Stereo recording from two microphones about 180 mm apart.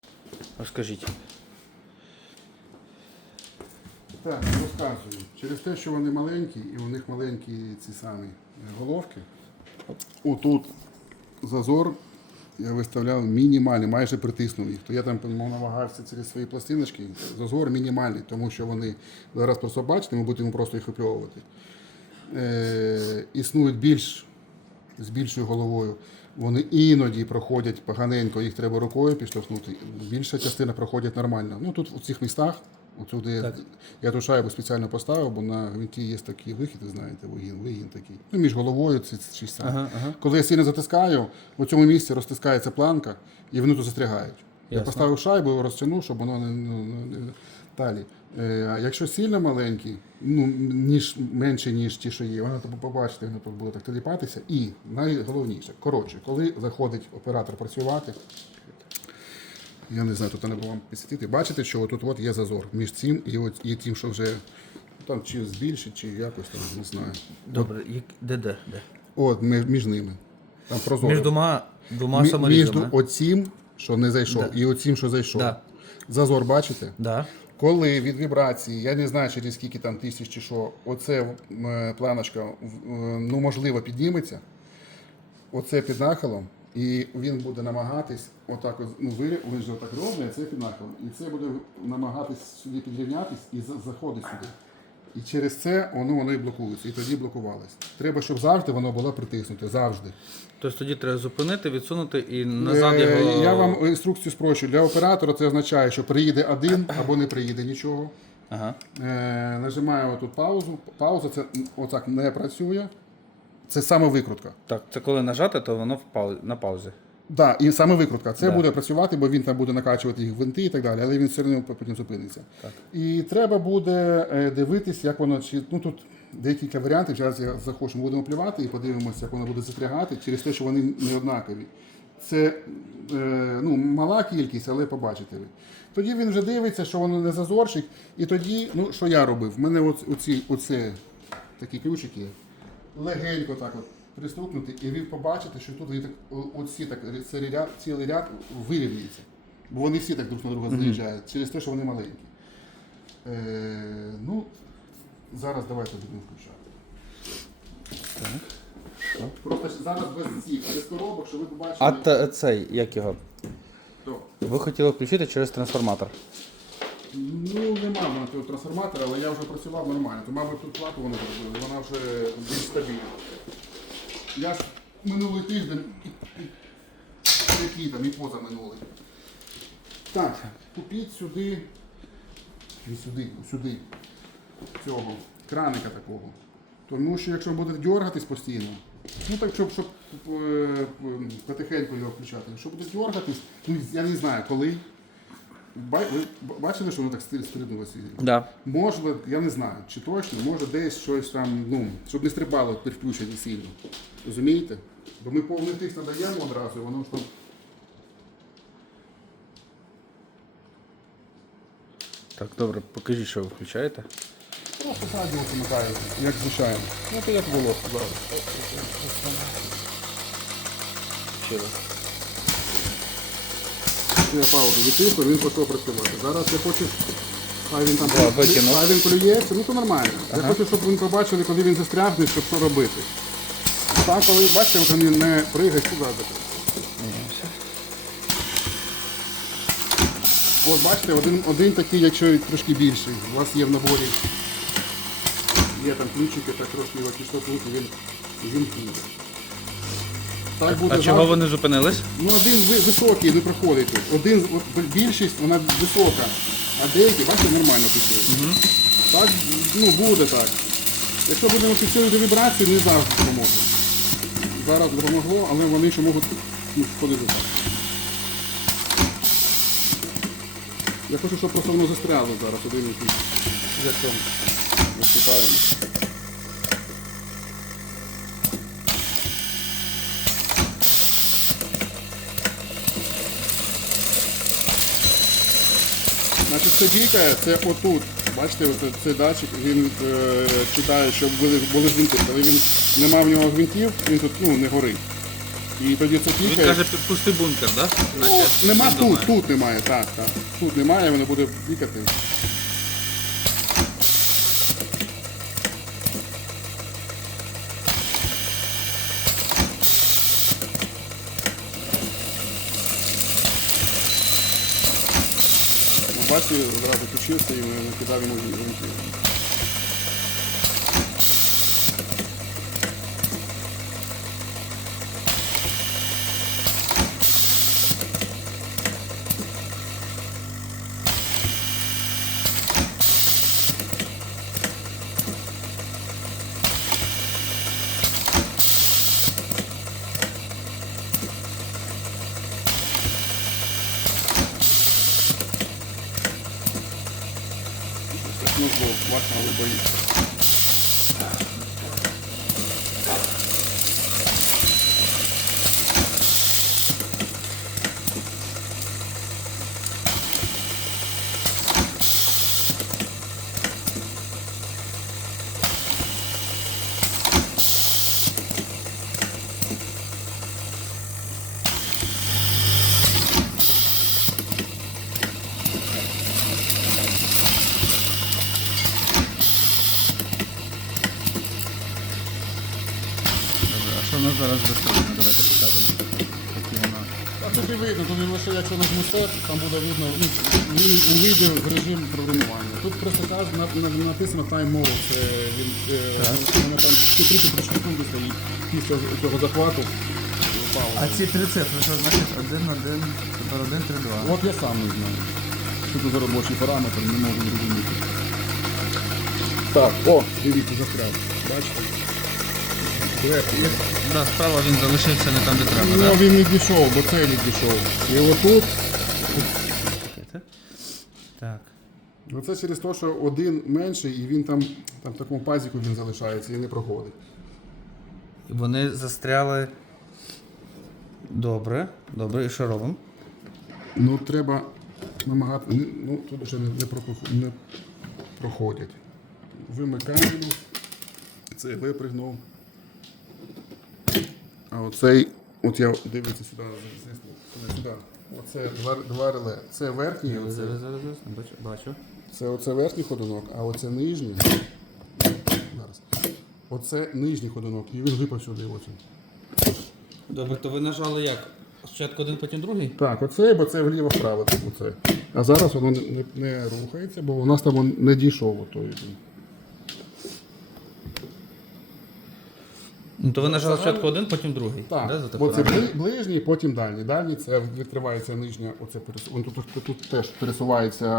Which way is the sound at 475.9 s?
25° left (ahead or behind).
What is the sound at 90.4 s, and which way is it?
Speech, 40° left (ahead or behind).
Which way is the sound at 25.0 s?
85° left.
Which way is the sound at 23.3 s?
80° left.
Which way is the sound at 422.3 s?
50° left (ahead or behind).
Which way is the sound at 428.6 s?
25° left (ahead or behind).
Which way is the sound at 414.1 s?
Centre (ahead or behind).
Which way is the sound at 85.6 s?
55° left (ahead or behind).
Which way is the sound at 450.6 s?
30° right (ahead or behind).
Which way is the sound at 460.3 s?
35° right (ahead or behind).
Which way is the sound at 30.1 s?
90° left.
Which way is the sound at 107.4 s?
90° left.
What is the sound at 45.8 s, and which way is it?
Speech, 85° left.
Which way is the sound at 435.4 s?
80° left.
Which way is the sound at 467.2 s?
35° left (ahead or behind).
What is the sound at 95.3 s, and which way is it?
Speech, 45° left (ahead or behind).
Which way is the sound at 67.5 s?
10° right (ahead or behind).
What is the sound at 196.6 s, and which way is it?
Speech, 70° left (ahead or behind).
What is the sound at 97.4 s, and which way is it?
Speech, 85° left.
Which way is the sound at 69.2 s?
50° left (ahead or behind).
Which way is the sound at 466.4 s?
60° left (ahead or behind).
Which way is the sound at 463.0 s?
15° left (ahead or behind).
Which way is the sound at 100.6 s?
5° right (ahead or behind).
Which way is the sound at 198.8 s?
75° left (ahead or behind).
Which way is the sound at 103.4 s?
75° left (ahead or behind).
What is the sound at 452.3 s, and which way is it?
Speech, 25° left (ahead or behind).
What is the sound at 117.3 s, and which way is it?
Speech, 65° left (ahead or behind).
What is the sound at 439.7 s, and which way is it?
Speech, 90° left.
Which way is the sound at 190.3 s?
80° left.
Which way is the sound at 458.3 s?
35° left (ahead or behind).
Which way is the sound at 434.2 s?
75° left (ahead or behind).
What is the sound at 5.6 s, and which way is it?
Speech, 65° left (ahead or behind).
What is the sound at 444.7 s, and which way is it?
Speech, 90° left.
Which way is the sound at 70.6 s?
15° right (ahead or behind).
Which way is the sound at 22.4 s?
70° left (ahead or behind).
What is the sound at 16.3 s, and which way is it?
Speech, 70° left (ahead or behind).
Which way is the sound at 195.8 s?
90° left.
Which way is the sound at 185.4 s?
90° left.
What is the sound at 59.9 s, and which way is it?
Speech, 75° left (ahead or behind).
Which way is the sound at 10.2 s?
60° left (ahead or behind).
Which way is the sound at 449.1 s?
20° left (ahead or behind).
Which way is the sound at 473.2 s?
Centre (ahead or behind).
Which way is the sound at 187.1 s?
90° left.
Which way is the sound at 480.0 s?
30° left (ahead or behind).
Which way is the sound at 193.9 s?
75° left (ahead or behind).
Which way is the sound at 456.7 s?
25° left (ahead or behind).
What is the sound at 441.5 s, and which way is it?
Speech, 80° left.